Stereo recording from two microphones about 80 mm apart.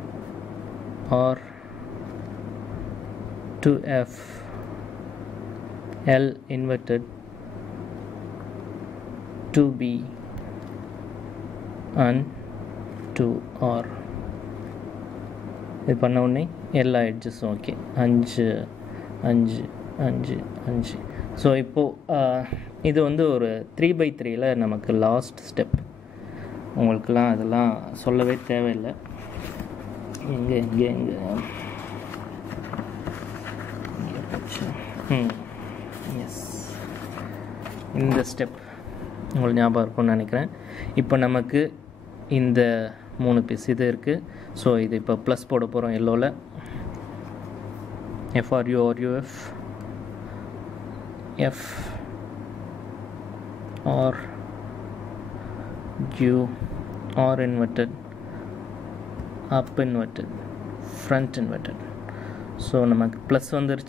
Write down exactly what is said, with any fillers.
or two F L inverted two B and two R. இது பண்ண உடனே எல்லா எட்ஜஸும் ஓகே. அஞ்சு அஞ்சு அஞ்சு அஞ்சு. ஸோ இப்போது இது வந்து ஒரு த்ரீ பை த்ரீயில் நமக்கு லாஸ்ட் ஸ்டெப். உங்களுக்கெல்லாம் அதெல்லாம் சொல்லவே தேவையில்லை. எங்கே எங்கே எங்கே ம் எஸ் இந்த ஸ்டெப் உங்களுக்கு ஞாபகம் இருக்கும்னு நினைக்கிறேன். இப்போ நமக்கு இந்த மூணு பீஸ் இது இருக்குது. ஸோ இது இப்போ ப்ளஸ் போட போகிறோம் எல்லோவில். எஃப்ஆர்யூ ஆர்யூஎஃப் F are you are inverted up inverted front inverted. So நமக்கு ப்ளஸ் வந்துருச்சு.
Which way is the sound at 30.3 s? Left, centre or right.
Left.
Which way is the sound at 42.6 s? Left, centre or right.
Centre.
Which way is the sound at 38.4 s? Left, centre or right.
Centre.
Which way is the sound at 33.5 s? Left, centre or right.
Left.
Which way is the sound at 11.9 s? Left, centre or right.
Centre.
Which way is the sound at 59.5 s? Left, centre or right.
Centre.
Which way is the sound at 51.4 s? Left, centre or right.
Centre.